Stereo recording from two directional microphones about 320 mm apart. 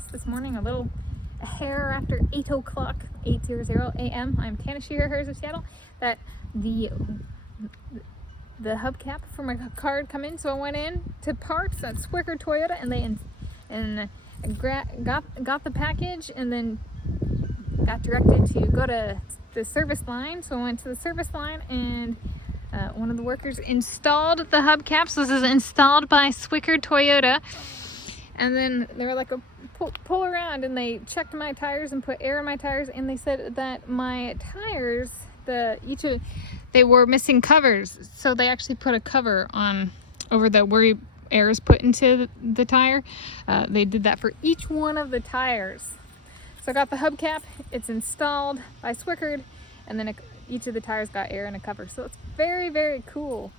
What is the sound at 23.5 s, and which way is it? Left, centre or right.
Speech, left.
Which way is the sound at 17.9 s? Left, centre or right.
Centre.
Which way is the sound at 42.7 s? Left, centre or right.
Centre.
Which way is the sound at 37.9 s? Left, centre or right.
Centre.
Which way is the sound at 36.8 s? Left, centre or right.
Right.